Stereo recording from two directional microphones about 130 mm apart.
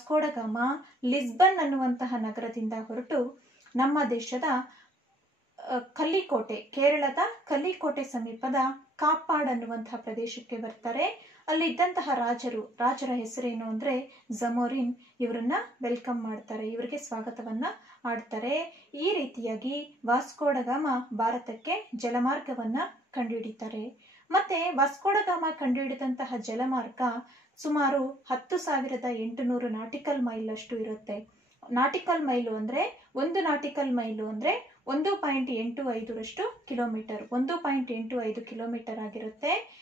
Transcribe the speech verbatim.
ವಾಸ್ಕೋ ಡ ಗಾಮ ಲಿಸ್ಬನ್ ಅನ್ನುವಂತಹ ನಗರದಿಂದ ಹೊರಟು ನಮ್ಮ ದೇಶದ ಕಲ್ಲಿಕೋಟೆ, ಕೇರಳದ ಕಲ್ಲಿಕೋಟೆ ಸಮೀಪದ ಕಾಪಾಡ್ ಅನ್ನುವಂತಹ ಪ್ರದೇಶಕ್ಕೆ ಬರ್ತಾರೆ. ಅಲ್ಲಿ ಇದ್ದಂತಹ ರಾಜರು, ರಾಜರ ಹೆಸರೇನು ಅಂದ್ರೆ ಜಮೋರಿನ್, ಇವರನ್ನ ವೆಲ್ಕಮ್ ಮಾಡ್ತಾರೆ, ಇವರಿಗೆ ಸ್ವಾಗತವನ್ನ ಆಡ್ತಾರೆ. ಈ ರೀತಿಯಾಗಿ ವಾಸ್ಕೋ ಡ ಗಾಮ ಭಾರತಕ್ಕೆ ಜಲಮಾರ್ಗವನ್ನ ಕಂಡುಹಿಡಿತಾರೆ. ಮತ್ತೆ ವಾಸ್ಕೋ ಡ ಗಾಮ ಕಂಡುಹಿಡಿದಂತಹ ಜಲಮಾರ್ಗ ಸುಮಾರು ಹತ್ತು ಸಾವಿರದ ಎಂಟುನೂರು ನಾಟಿಕಲ್ ಮೈಲ್ ಅಷ್ಟು ಇರುತ್ತೆ. ನಾಟಿಕಲ್ ಮೈಲು ಅಂದ್ರೆ ಒಂದು ನಾಟಿಕಲ್ ಮೈಲು ಅಂದ್ರೆ ಒಂದು ಪಾಯಿಂಟ್ ಎಂಟು ಐದರಷ್ಟು ಕಿಲೋಮೀಟರ್, ಒಂದು ಪಾಯಿಂಟ್ ಎಂಟು ಐದು ಕಿಲೋಮೀಟರ್ ಆಗಿರುತ್ತೆ.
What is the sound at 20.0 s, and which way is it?
A woman's voice, 25° right (ahead or behind).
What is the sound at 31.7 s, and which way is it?
A woman's voice, 25° right (ahead or behind).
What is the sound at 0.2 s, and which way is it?
A woman's voice, 25° right (ahead or behind).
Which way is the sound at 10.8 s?
25° right (ahead or behind).